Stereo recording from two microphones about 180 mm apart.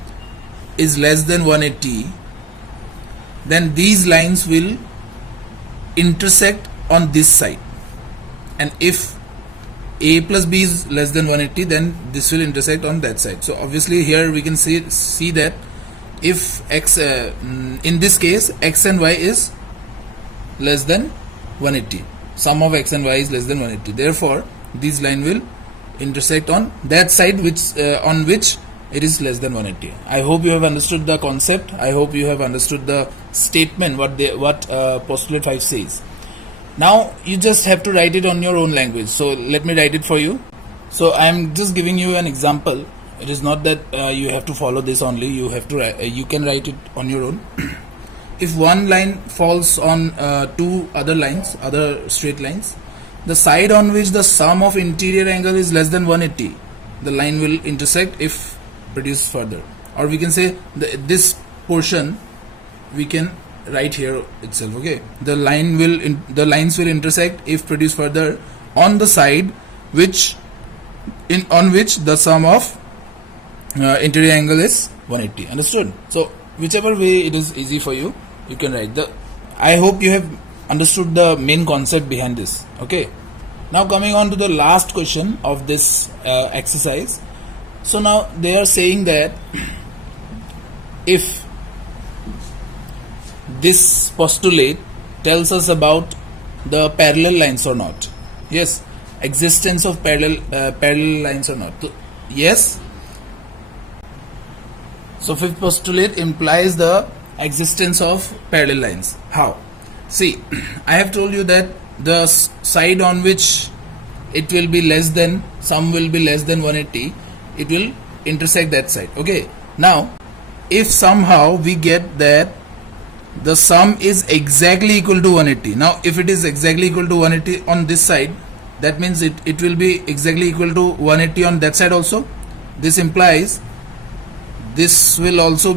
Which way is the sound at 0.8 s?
75° right (ahead or behind).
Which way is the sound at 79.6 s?
45° right (ahead or behind).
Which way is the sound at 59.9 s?
70° right (ahead or behind).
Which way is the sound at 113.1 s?
70° right (ahead or behind).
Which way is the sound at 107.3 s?
40° right (ahead or behind).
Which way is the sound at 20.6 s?
55° right (ahead or behind).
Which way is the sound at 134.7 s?
65° right (ahead or behind).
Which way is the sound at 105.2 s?
30° right (ahead or behind).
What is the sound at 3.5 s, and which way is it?
A man's voice, 70° right (ahead or behind).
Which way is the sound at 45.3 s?
45° right (ahead or behind).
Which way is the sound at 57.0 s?
65° right (ahead or behind).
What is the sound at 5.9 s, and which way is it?
A man's voice, 70° right (ahead or behind).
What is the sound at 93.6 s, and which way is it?
A man's voice, 40° right (ahead or behind).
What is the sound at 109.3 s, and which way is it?
A man's voice, 60° right (ahead or behind).